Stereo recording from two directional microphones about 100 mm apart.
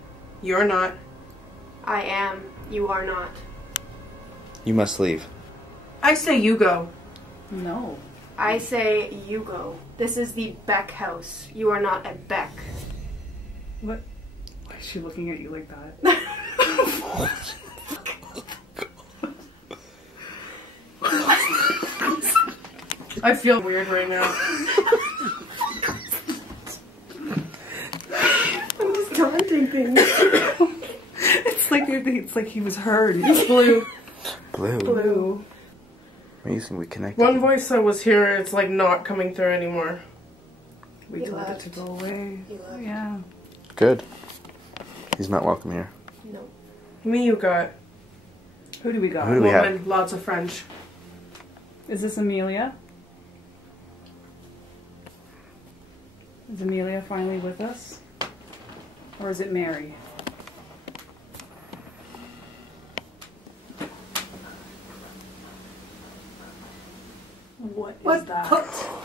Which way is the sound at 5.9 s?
5° left (ahead or behind).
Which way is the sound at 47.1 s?
10° left (ahead or behind).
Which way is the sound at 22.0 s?
15° right (ahead or behind).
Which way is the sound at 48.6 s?
40° left (ahead or behind).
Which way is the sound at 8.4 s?
15° right (ahead or behind).